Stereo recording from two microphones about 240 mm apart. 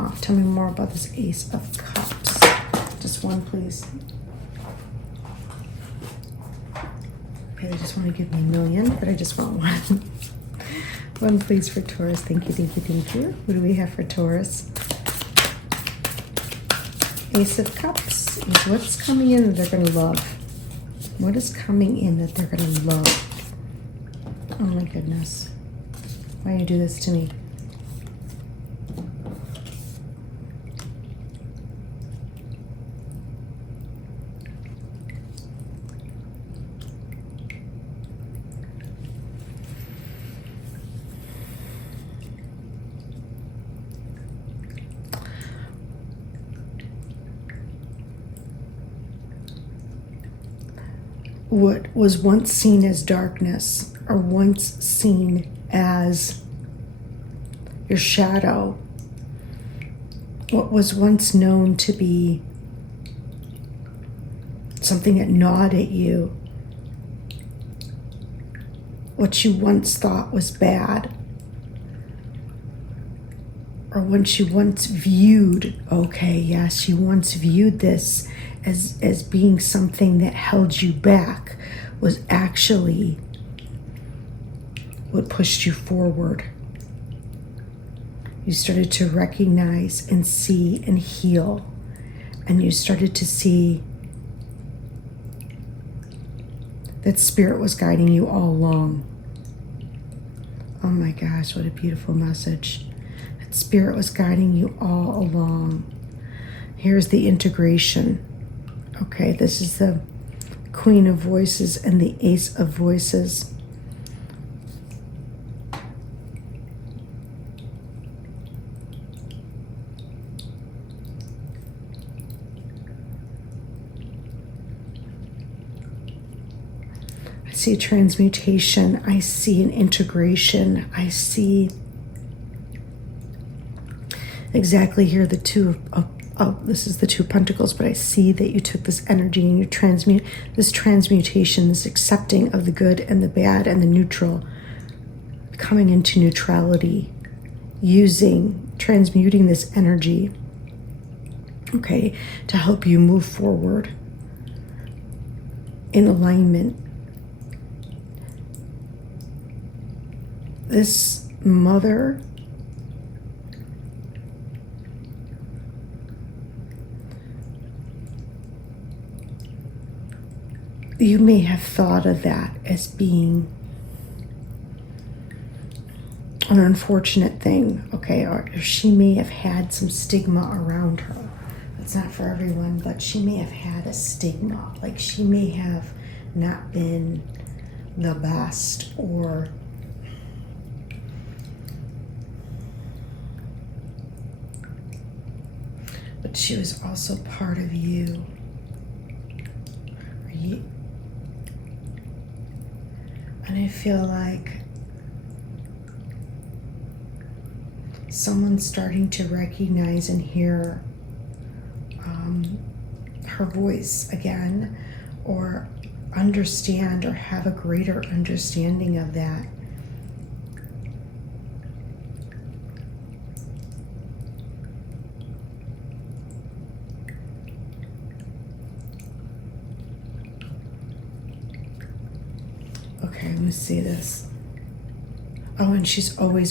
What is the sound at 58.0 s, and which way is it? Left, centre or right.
A woman's voice, left.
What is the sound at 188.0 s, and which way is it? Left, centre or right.
Speech, left.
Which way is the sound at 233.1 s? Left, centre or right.
Left.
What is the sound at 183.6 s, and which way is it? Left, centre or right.
A woman's voice, left.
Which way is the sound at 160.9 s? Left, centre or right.
Left.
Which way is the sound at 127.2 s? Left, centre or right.
Left.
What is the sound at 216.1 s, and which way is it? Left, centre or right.
A woman's voice, left.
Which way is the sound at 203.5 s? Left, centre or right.
Left.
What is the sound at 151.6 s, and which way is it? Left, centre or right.
Speech, left.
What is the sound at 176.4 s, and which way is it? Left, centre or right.
Speech, left.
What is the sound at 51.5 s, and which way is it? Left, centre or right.
A woman's voice, left.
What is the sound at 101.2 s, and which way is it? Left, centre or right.
Speech, left.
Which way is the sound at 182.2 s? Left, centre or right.
Left.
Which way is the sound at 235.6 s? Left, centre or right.
Left.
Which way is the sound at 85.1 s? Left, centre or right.
Left.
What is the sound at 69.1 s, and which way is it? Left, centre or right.
A woman's voice, left.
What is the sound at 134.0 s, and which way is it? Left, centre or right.
Speech, left.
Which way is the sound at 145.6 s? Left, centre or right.
Left.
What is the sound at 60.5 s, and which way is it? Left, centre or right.
A woman's voice, left.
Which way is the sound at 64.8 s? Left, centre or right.
Left.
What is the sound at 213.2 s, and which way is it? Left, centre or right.
A woman's voice, left.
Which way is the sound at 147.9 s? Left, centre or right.
Left.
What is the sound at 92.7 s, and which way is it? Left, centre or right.
Speech, left.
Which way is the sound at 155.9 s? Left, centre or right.
Left.